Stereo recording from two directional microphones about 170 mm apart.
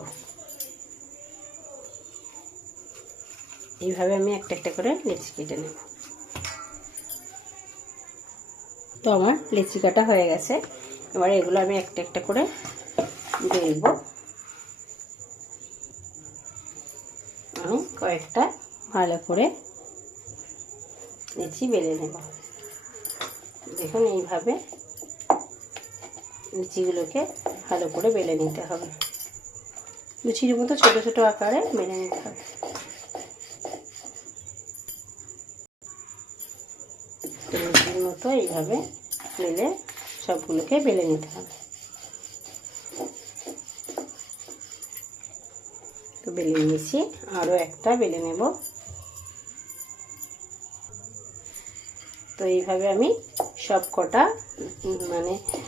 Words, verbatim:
এইভাবে আমি একটা একটা করে লেচি কেটে নেব। তো আমার লেচি কাটা হয়ে গেছে, এবার এগুলো আমি একটা একটা করে বেলবো। আমি কয়েকটা ভালো করে লেচি বেলে নেব। দেখুন এইভাবে লিচিগুলোকে ভালো করে বেলে নিতে হবে, লুচির মতো ছোট ছোট আকারে বেলে নিতে হবে। লুচির মতো এইভাবে বেলে সবগুলোকে বেলে নিতে হবে। তো বেলে নিয়েছি, আরও একটা বেলে নেব। তো এইভাবে আমি সব কটা মানে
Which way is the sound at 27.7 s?
10° right (ahead or behind).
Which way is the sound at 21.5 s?
Centre (ahead or behind).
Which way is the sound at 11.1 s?
5° left (ahead or behind).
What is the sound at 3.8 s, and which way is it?
Speech, centre (ahead or behind).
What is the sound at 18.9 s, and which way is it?
A woman's voice, 15° left (ahead or behind).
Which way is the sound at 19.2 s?
35° left (ahead or behind).